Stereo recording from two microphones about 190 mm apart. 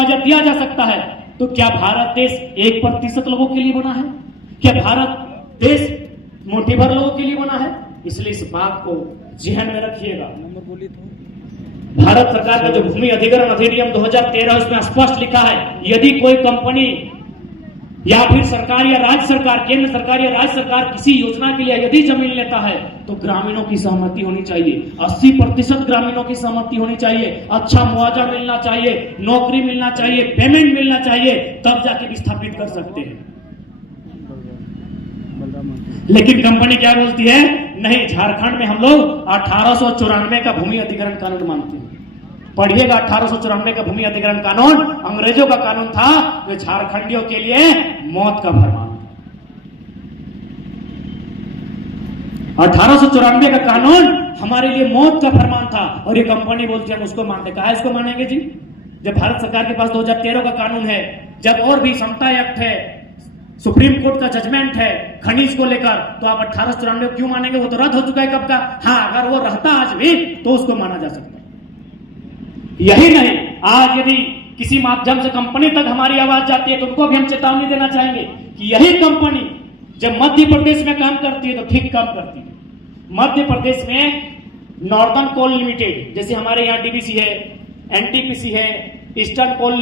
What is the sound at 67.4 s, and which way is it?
A man's voice, 50° left (ahead or behind).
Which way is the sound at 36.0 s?
45° left (ahead or behind).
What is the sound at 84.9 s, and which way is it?
A man's voice, 25° left (ahead or behind).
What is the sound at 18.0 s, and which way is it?
A man's voice, 35° left (ahead or behind).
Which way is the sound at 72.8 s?
20° left (ahead or behind).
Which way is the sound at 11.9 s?
35° left (ahead or behind).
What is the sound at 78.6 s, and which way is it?
A man's voice, 25° left (ahead or behind).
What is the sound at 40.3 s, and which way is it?
A man's voice, 15° left (ahead or behind).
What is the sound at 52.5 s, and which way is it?
A man's voice, 30° left (ahead or behind).